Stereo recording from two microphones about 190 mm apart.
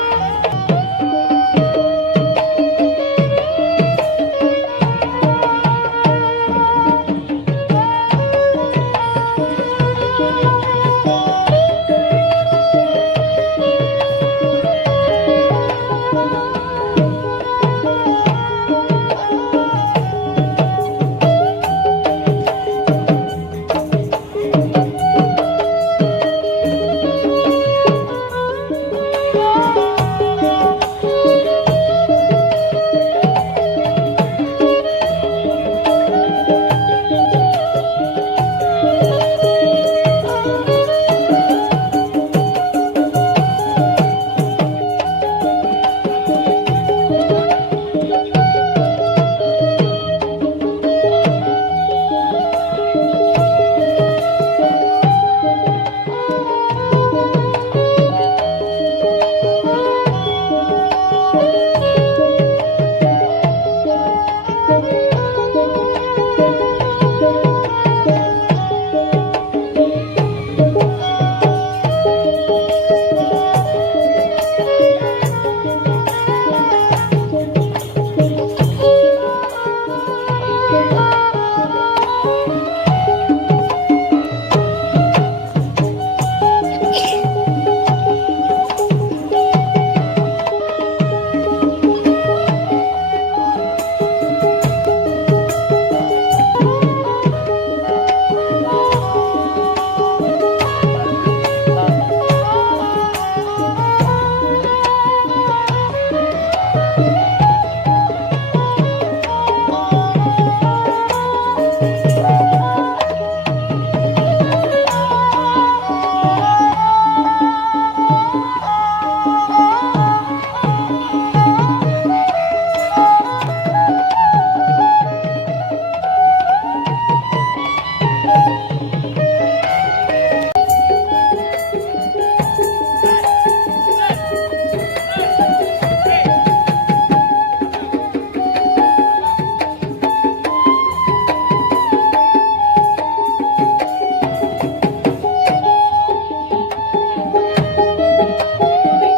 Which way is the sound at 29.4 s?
25° left (ahead or behind).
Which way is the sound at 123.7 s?
25° left (ahead or behind).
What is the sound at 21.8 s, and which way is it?
Music, 30° left (ahead or behind).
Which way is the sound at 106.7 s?
35° left (ahead or behind).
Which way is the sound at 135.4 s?
50° left (ahead or behind).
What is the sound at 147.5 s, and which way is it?
Music, 45° left (ahead or behind).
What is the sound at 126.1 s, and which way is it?
Music, 25° left (ahead or behind).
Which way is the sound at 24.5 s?
30° left (ahead or behind).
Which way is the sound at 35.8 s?
30° left (ahead or behind).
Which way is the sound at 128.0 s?
35° left (ahead or behind).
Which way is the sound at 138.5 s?
50° left (ahead or behind).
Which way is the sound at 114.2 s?
40° left (ahead or behind).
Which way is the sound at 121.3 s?
30° left (ahead or behind).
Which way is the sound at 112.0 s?
15° left (ahead or behind).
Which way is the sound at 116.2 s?
20° left (ahead or behind).